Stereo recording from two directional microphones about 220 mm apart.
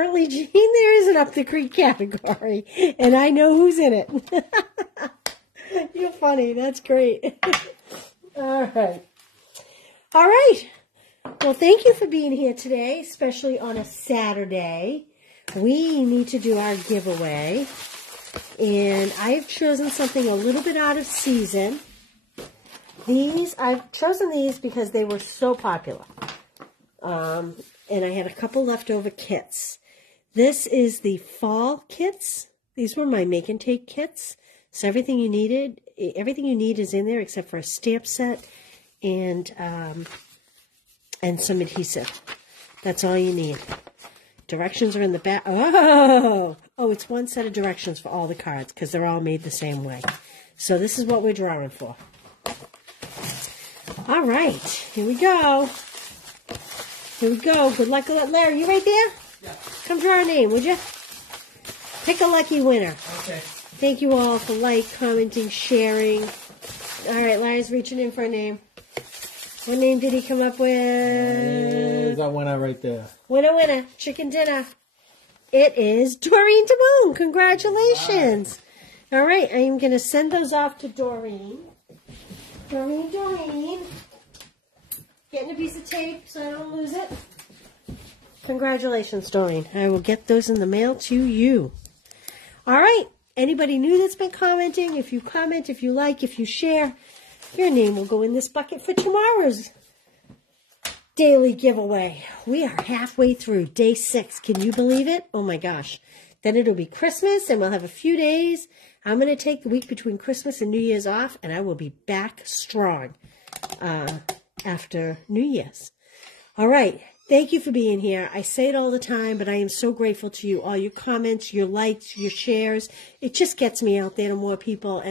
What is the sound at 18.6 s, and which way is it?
Speech, 45° left (ahead or behind).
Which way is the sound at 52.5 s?
5° left (ahead or behind).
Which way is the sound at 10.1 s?
40° left (ahead or behind).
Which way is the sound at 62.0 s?
40° left (ahead or behind).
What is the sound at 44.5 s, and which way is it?
Speech, 40° left (ahead or behind).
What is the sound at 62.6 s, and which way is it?
Music, 35° left (ahead or behind).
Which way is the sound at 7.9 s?
20° left (ahead or behind).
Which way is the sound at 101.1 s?
35° left (ahead or behind).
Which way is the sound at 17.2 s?
45° left (ahead or behind).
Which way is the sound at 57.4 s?
35° left (ahead or behind).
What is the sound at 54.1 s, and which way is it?
Speech, 40° left (ahead or behind).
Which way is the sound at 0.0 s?
40° left (ahead or behind).